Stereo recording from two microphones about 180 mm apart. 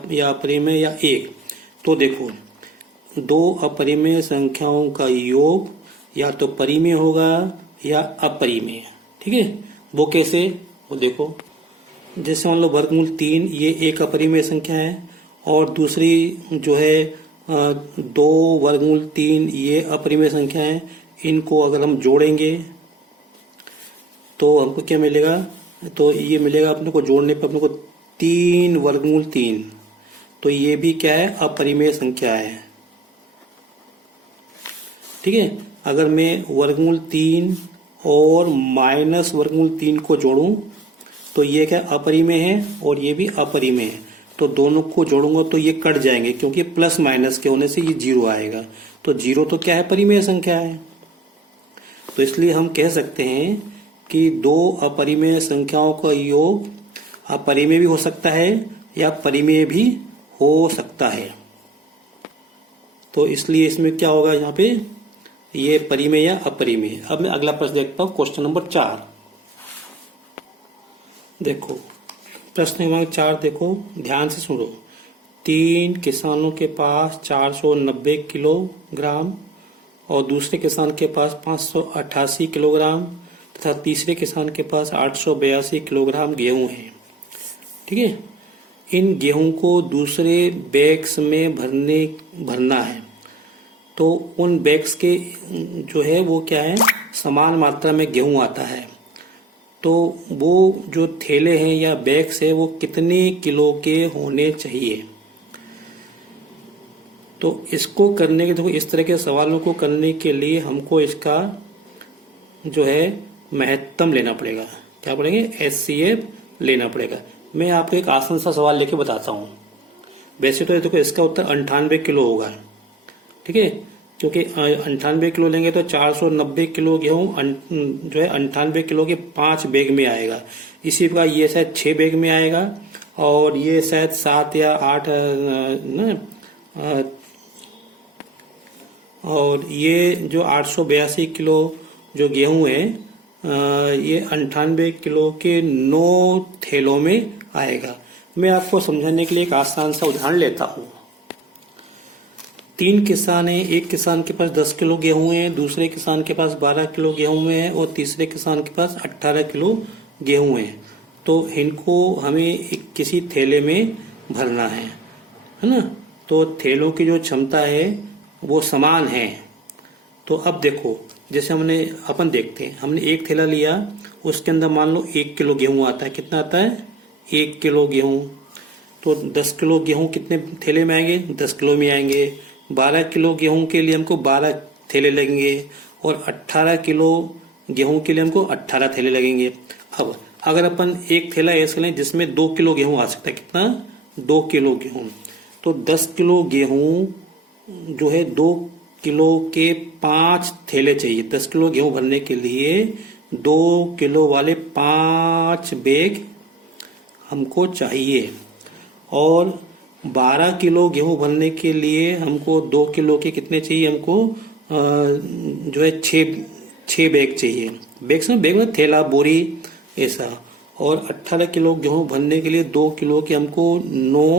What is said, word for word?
या अपरिमेय या एक। तो देखो दो अपरिमेय संख्याओं का योग या तो परिमेय होगा या अपरिमेय, ठीक है। वो कैसे, वो देखो जैसे मान लो वर्गमूल तीन ये एक अपरिमेय संख्या है और दूसरी जो है दो वर्गमूल तीन ये अपरिमेय संख्या है। इनको अगर हम जोड़ेंगे तो हमको क्या मिलेगा, तो ये मिलेगा अपने को जोड़ने पर अपने को तीन वर्गमूल तीन, तो ये भी क्या है अपरिमेय संख्या है, ठीक है। अगर मैं वर्गमूल तीन और माइनस वर्गमूल तीन को जोड़ूं तो ये क्या अपरिमेय है और ये भी अपरिमेय है, तो दोनों को जोड़ूंगा तो ये कट जाएंगे क्योंकि प्लस माइनस के होने से ये जीरो आएगा। तो जीरो तो क्या है परिमेय संख्या है। तो इसलिए हम कह सकते हैं कि दो अपरिमेय संख्याओं का योग अपरिमेय भी हो सकता है या परिमेय भी हो सकता है। तो इसलिए इसमें क्या होगा, यहाँ पे ये परिमेय या अपरिमेय। अब मैं अगला प्रश्न देखता हूँ, क्वेश्चन नंबर चार। देखो प्रश्न क्रमांक चार, देखो ध्यान से सुनो। तीन किसानों के पास चार सौ नब्बे किलोग्राम और दूसरे किसान के पास पाँच सौ अट्ठासी किलोग्राम तथा तीसरे किसान के पास आठ सौ बयासी किलोग्राम गेहूं है, ठीक है। इन गेहूं को दूसरे बैग्स में भरने भरना है, तो उन बैग्स के जो है वो क्या है समान मात्रा में गेहूं आता है। तो वो जो थैले हैं या बैग्स है वो कितने किलो के होने चाहिए। तो इसको करने के देखो इस तरह के सवालों को करने के लिए हमको इसका जो है महत्तम लेना पड़ेगा। क्या पड़ेगा, एच सी एफ लेना पड़ेगा। मैं आपको एक आसान सा सवाल लेके बताता हूँ। वैसे तो देखो इसका उत्तर अंठानवे किलो होगा, ठीक है, क्योंकि अंठानवे किलो लेंगे तो चार सौ नब्बे किलो गेहूँ जो है अंठानवे किलो के पांच बैग में आएगा। इसी प्रकार ये शायद छह बैग में आएगा और ये शायद सात या आठ न और ये जो आठ सौ बयासी किलो जो गेहूं है ये अंठानवे किलो के नौ थैलों में आएगा। मैं आपको समझाने के लिए एक आसान सा उदाहरण लेता हूँ। तीन किसान हैं, एक किसान के पास दस किलो गेहूं है, दूसरे किसान के पास बारह किलो गेहूं है और तीसरे किसान के पास अठारह किलो गेहूं है। तो इनको हमें किसी थैले में भरना है, है ना। तो थैलों की जो क्षमता है वो समान है। तो अब देखो जैसे हमने अपन देखते हैं, हमने एक थैला लिया, उसके अंदर मान लो एक किलो गेहूं आता है। कितना आता है, एक किलो गेहूं। तो दस किलो गेहूं कितने थैले में आएंगे, दस किलो में आएंगे। बारह किलो गेहूं के लिए हमको बारह थैले लगेंगे और अट्ठारह किलो गेहूं के लिए हमको अट्ठारह थैले लगेंगे। अब अगर अपन एक थैला ऐसा लें जिसमें दो किलो गेहूं आ सकता है, कितना, दो किलो गेहूं, तो दस किलो गेहूं जो है दो किलो के पांच थैले चाहिए। दस किलो गेहूं भरने के लिए दो किलो वाले पांच बैग हमको चाहिए और बारह किलो गेहूं भरने के लिए हमको दो किलो के कितने चाहिए, हमको जो है छः छः बैग चाहिए। बैग में बैग में थैला बोरी ऐसा। और अट्ठारह किलो गेहूं भरने के लिए दो किलो के हमको नौ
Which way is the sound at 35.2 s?
50° right (ahead or behind).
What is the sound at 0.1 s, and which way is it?
Speech, 50° right (ahead or behind).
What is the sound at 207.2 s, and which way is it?
A man's voice, 60° right (ahead or behind).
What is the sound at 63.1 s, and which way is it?
Speech, 50° right (ahead or behind).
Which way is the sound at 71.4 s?
40° right (ahead or behind).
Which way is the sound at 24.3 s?
55° right (ahead or behind).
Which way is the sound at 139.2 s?
50° right (ahead or behind).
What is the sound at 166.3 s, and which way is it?
Speech, 65° right (ahead or behind).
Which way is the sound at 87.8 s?
45° right (ahead or behind).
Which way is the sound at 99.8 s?
60° right (ahead or behind).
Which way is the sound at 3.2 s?
55° right (ahead or behind).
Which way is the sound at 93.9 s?
55° right (ahead or behind).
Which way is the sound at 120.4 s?
50° right (ahead or behind).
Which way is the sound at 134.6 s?
55° right (ahead or behind).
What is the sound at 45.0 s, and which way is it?
Speech, 55° right (ahead or behind).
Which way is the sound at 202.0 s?
55° right (ahead or behind).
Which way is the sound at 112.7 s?
55° right (ahead or behind).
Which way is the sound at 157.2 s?
55° right (ahead or behind).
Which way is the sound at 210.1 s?
50° right (ahead or behind).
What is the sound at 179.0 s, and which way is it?
Speech, 50° right (ahead or behind).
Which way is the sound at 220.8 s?
40° right (ahead or behind).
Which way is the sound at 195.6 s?
45° right (ahead or behind).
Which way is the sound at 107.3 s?
60° right (ahead or behind).